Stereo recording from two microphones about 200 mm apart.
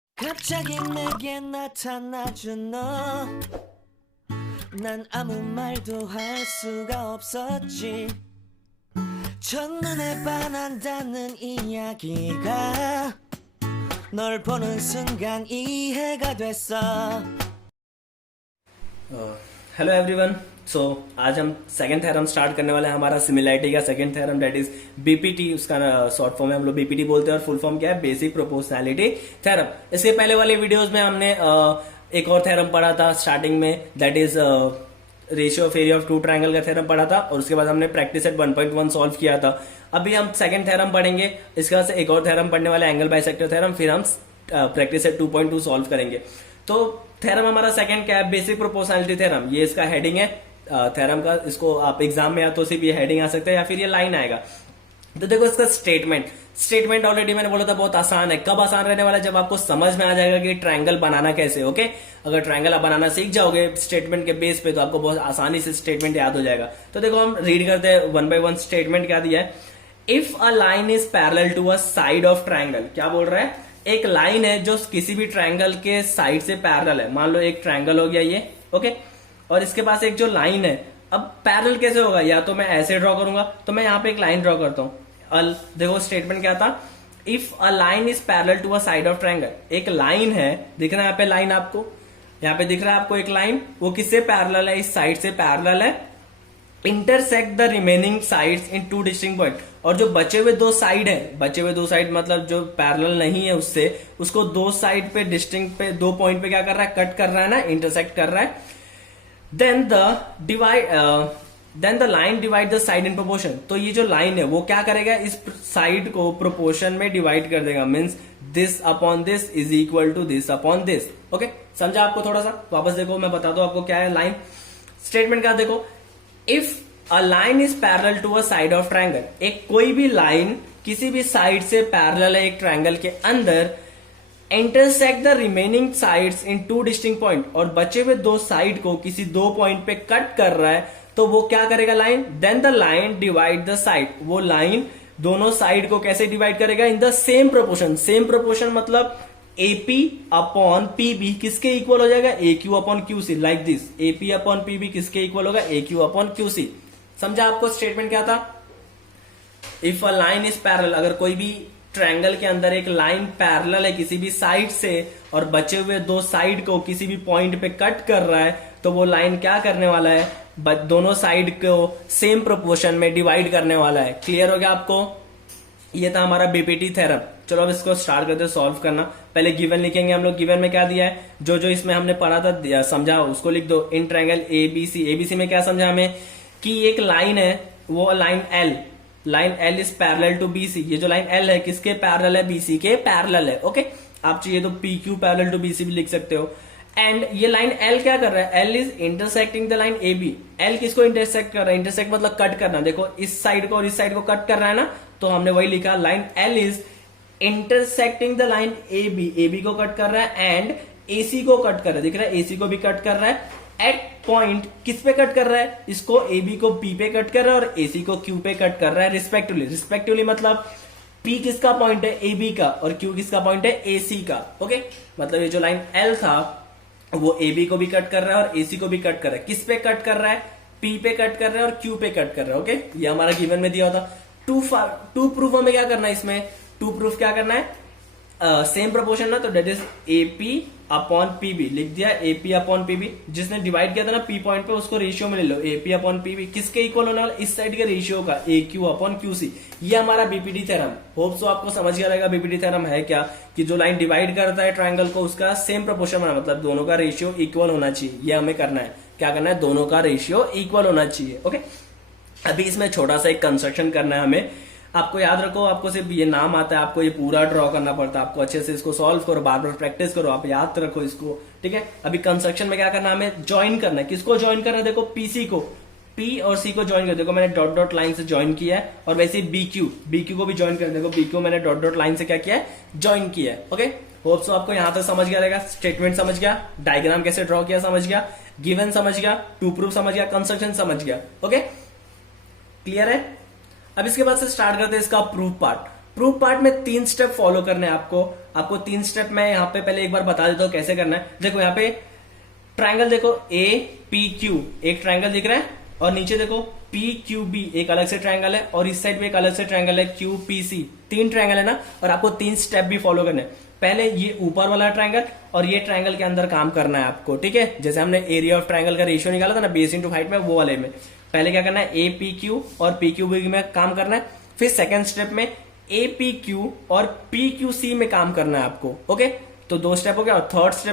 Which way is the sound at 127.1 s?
50° left (ahead or behind).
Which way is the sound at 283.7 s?
45° left (ahead or behind).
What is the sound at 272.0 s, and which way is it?
A man's voice, 50° left (ahead or behind).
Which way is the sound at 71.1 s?
50° left (ahead or behind).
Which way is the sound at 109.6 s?
50° left (ahead or behind).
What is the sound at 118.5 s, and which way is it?
A woman's voice, 45° left (ahead or behind).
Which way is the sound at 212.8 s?
45° left (ahead or behind).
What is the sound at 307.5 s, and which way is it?
A man's voice, 45° left (ahead or behind).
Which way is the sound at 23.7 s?
50° left (ahead or behind).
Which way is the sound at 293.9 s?
50° left (ahead or behind).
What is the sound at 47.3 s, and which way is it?
A man's voice, 50° left (ahead or behind).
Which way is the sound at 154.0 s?
45° left (ahead or behind).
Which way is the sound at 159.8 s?
50° left (ahead or behind).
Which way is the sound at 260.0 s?
50° left (ahead or behind).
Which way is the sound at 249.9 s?
40° left (ahead or behind).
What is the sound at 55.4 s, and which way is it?
A man's voice, 50° left (ahead or behind).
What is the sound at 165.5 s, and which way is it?
Speech, 50° left (ahead or behind).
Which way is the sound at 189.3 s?
50° left (ahead or behind).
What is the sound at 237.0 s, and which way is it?
A man's voice, 50° left (ahead or behind).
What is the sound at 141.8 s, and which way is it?
A man's voice, 45° left (ahead or behind).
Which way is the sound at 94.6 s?
45° left (ahead or behind).